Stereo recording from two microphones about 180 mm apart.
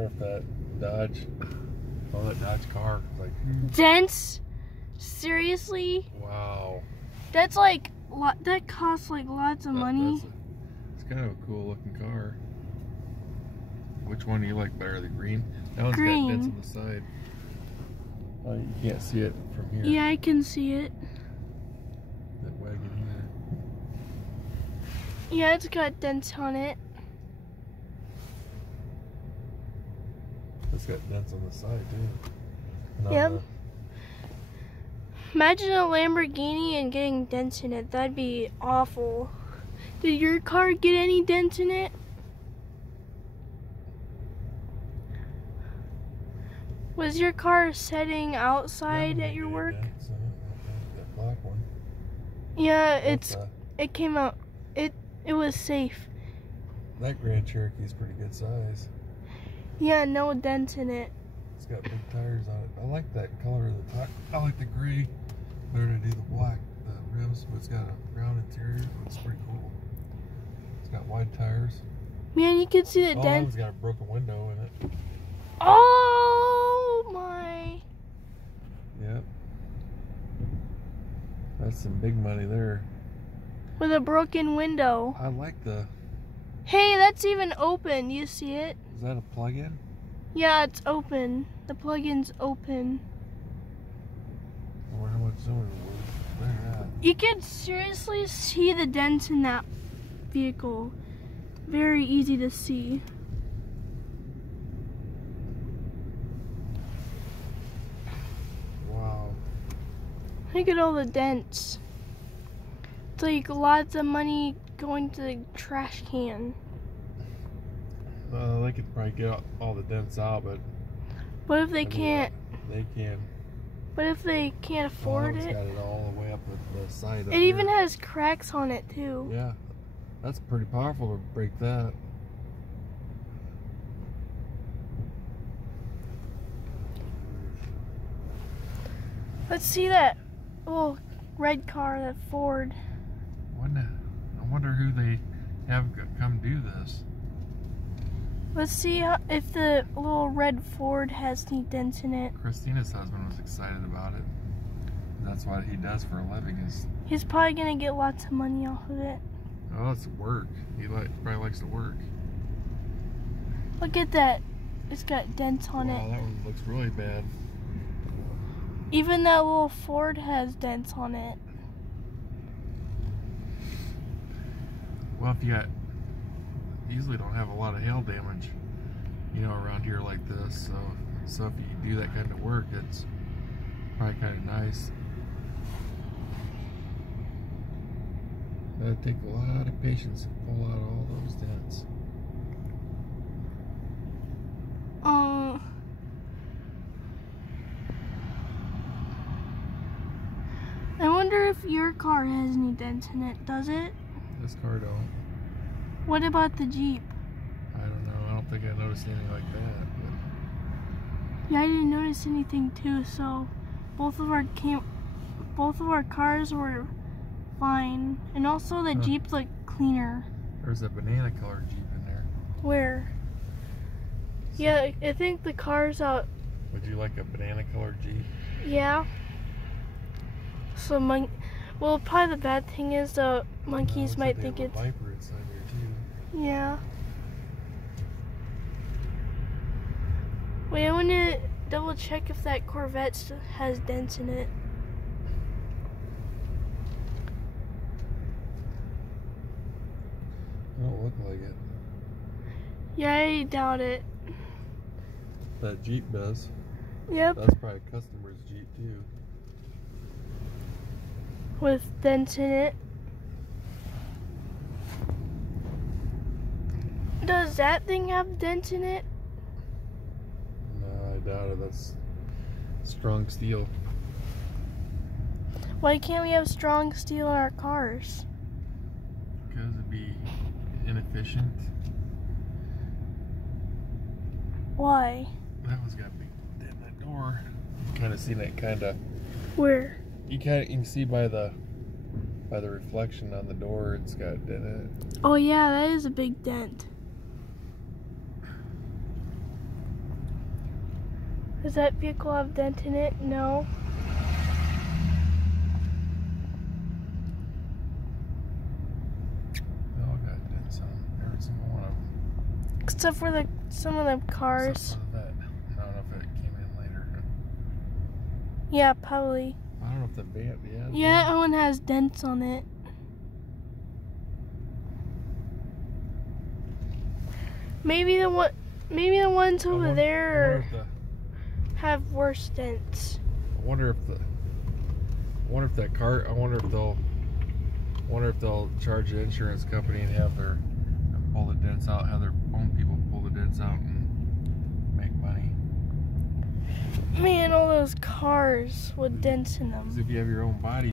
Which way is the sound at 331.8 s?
5° right (ahead or behind).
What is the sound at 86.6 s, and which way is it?
Speech, centre (ahead or behind).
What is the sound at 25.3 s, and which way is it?
Speech, 5° left (ahead or behind).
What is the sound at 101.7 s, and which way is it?
Speech, 10° left (ahead or behind).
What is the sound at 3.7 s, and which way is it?
Speech, 5° left (ahead or behind).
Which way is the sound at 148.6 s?
15° left (ahead or behind).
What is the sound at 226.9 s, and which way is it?
Speech, 50° right (ahead or behind).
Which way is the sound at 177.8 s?
20° right (ahead or behind).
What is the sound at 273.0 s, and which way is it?
Speech, 35° right (ahead or behind).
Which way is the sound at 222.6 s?
15° left (ahead or behind).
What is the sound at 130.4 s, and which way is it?
Speech, 15° right (ahead or behind).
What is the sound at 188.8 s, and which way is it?
Speech, 30° right (ahead or behind).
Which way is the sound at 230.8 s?
Centre (ahead or behind).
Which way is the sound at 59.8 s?
15° right (ahead or behind).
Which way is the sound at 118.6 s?
50° right (ahead or behind).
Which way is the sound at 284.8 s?
20° left (ahead or behind).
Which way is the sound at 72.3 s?
20° left (ahead or behind).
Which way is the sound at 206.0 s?
10° left (ahead or behind).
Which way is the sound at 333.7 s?
55° right (ahead or behind).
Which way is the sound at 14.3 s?
10° right (ahead or behind).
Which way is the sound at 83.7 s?
Centre (ahead or behind).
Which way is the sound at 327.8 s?
Centre (ahead or behind).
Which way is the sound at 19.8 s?
5° left (ahead or behind).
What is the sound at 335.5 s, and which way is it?
Speech, 50° right (ahead or behind).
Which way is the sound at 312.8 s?
10° left (ahead or behind).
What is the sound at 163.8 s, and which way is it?
A woman's voice, 20° left (ahead or behind).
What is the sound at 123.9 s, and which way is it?
Speech, 10° right (ahead or behind).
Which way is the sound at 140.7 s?
5° left (ahead or behind).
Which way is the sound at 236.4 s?
15° right (ahead or behind).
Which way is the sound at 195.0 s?
30° left (ahead or behind).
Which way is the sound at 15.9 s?
10° left (ahead or behind).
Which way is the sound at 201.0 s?
15° left (ahead or behind).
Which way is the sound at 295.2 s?
25° left (ahead or behind).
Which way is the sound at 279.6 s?
10° right (ahead or behind).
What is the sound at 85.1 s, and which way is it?
Speech, 20° right (ahead or behind).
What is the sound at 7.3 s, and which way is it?
Speech, 5° left (ahead or behind).